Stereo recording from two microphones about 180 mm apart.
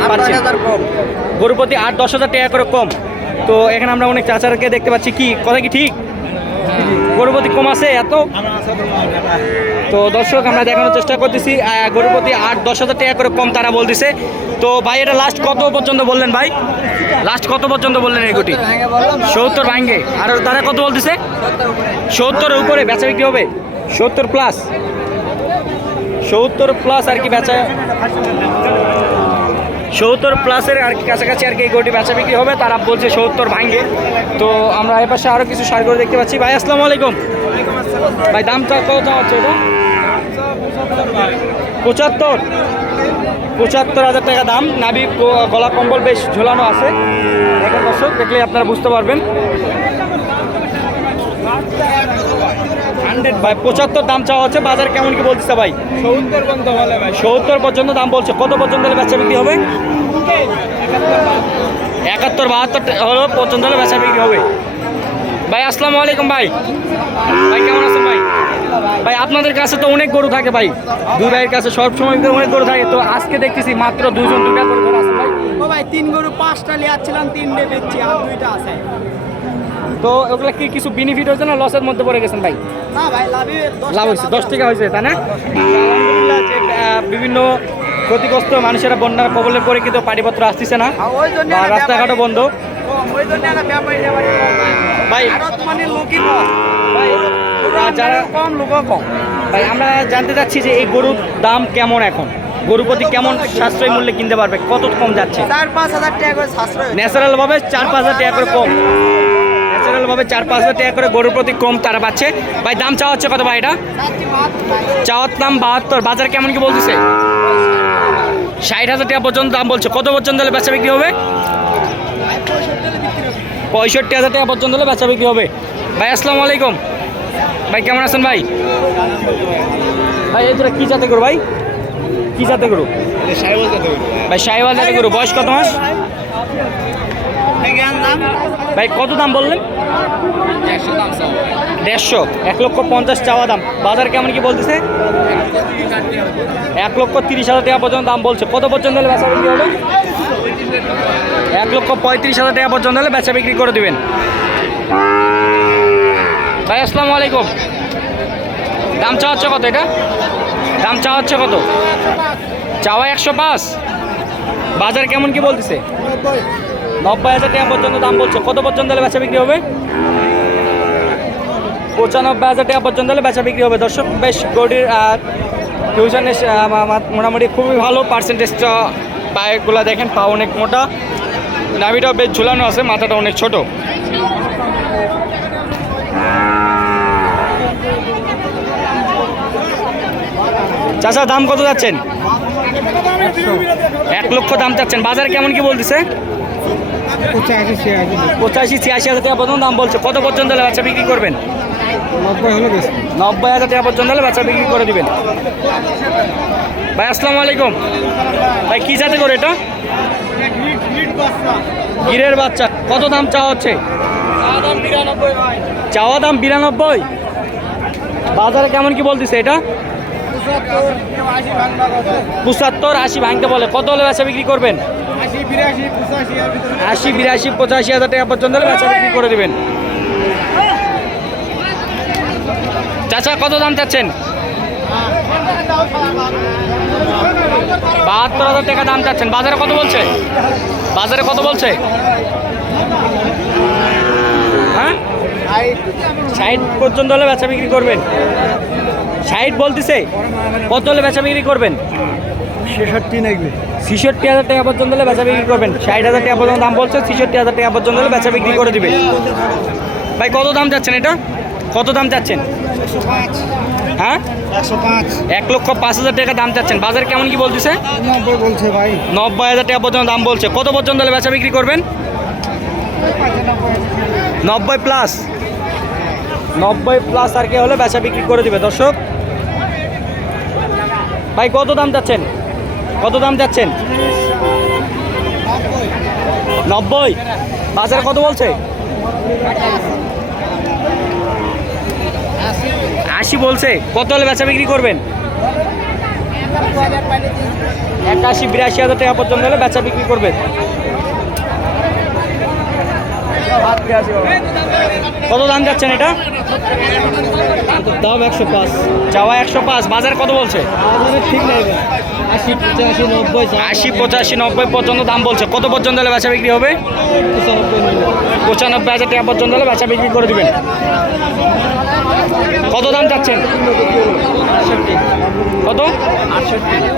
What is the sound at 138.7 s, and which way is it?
Speech, 5° right (ahead or behind).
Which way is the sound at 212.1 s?
5° right (ahead or behind).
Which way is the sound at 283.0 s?
Centre (ahead or behind).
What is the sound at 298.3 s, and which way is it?
Speech, centre (ahead or behind).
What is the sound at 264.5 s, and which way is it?
Speech, 45° right (ahead or behind).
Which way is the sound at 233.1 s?
5° right (ahead or behind).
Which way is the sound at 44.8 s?
5° left (ahead or behind).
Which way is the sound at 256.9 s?
5° right (ahead or behind).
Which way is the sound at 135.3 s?
10° right (ahead or behind).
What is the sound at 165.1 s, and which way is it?
Speech, centre (ahead or behind).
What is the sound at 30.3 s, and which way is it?
Speech, 10° right (ahead or behind).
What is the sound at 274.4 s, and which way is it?
Speech, 15° right (ahead or behind).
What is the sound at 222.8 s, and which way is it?
Speech, 5° right (ahead or behind).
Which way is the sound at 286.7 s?
25° right (ahead or behind).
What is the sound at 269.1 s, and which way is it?
Speech, 5° right (ahead or behind).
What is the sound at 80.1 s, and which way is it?
A man's voice, 10° right (ahead or behind).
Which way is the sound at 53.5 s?
Centre (ahead or behind).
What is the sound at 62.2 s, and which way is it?
Speech, 5° right (ahead or behind).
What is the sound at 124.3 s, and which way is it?
Speech, 25° right (ahead or behind).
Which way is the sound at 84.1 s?
10° right (ahead or behind).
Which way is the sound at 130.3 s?
30° left (ahead or behind).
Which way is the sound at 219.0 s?
5° right (ahead or behind).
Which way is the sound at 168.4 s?
5° right (ahead or behind).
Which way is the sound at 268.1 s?
60° right (ahead or behind).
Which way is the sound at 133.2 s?
50° right (ahead or behind).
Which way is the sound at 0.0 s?
5° right (ahead or behind).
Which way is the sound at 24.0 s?
15° left (ahead or behind).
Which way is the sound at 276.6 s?
15° left (ahead or behind).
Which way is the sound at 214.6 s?
35° right (ahead or behind).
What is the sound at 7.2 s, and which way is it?
Speech, centre (ahead or behind).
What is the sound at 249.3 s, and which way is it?
Speech, centre (ahead or behind).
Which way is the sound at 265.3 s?
5° right (ahead or behind).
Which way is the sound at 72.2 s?
15° right (ahead or behind).